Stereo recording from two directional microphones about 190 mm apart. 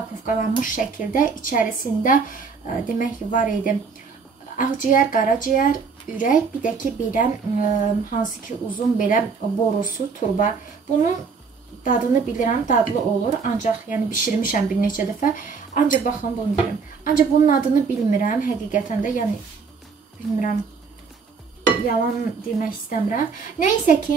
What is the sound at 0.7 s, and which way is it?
Speech, 45° left (ahead or behind).